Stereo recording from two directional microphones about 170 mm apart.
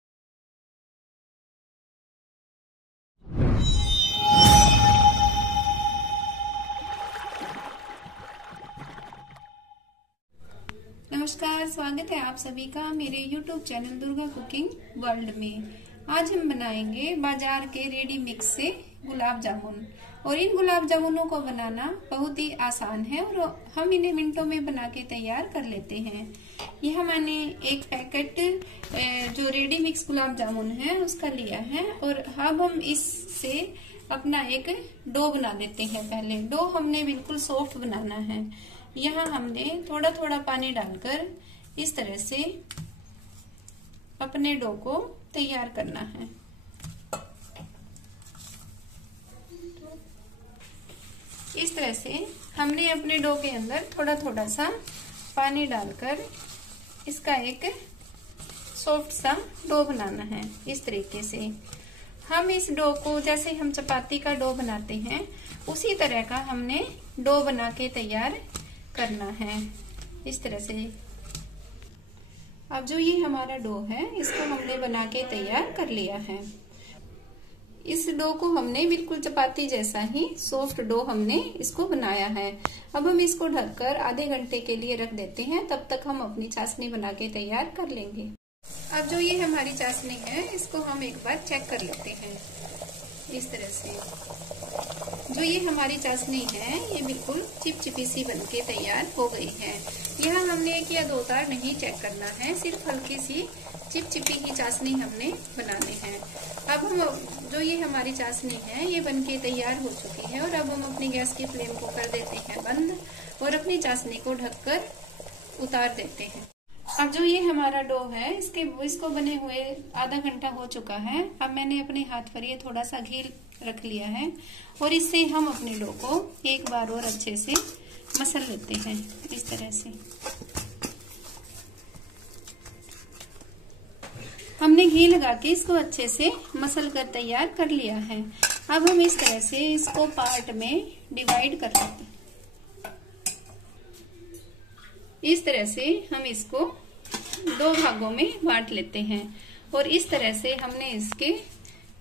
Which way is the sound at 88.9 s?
65° right (ahead or behind).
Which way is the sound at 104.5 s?
70° right (ahead or behind).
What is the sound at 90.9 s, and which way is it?
A woman's voice, 60° right (ahead or behind).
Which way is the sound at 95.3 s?
50° right (ahead or behind).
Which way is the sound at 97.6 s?
60° right (ahead or behind).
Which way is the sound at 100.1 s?
65° right (ahead or behind).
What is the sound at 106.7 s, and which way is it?
A woman's voice, 65° right (ahead or behind).